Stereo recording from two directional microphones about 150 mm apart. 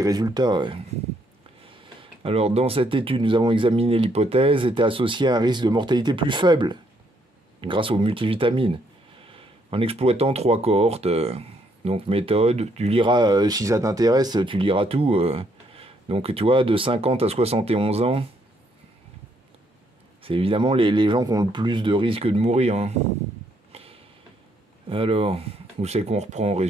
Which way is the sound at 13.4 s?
25° right (ahead or behind).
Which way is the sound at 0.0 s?
25° right (ahead or behind).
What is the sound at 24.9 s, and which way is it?
Speech, 40° right (ahead or behind).